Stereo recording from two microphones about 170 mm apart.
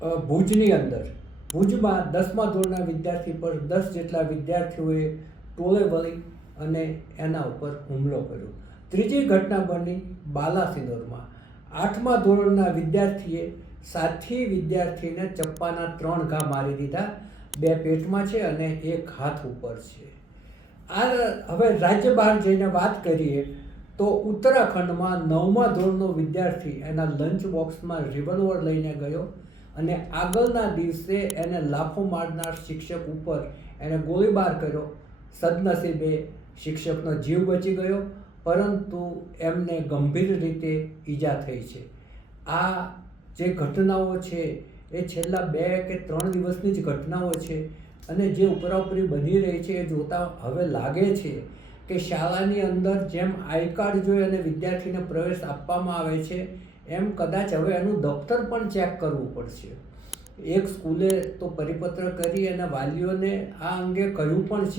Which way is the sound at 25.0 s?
15° left (ahead or behind).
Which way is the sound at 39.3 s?
20° left (ahead or behind).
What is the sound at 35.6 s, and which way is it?
Speech, 15° left (ahead or behind).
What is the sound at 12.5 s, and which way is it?
Speech, 15° left (ahead or behind).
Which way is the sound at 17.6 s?
20° left (ahead or behind).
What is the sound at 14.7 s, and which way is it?
A man's voice, 20° left (ahead or behind).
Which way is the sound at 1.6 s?
15° left (ahead or behind).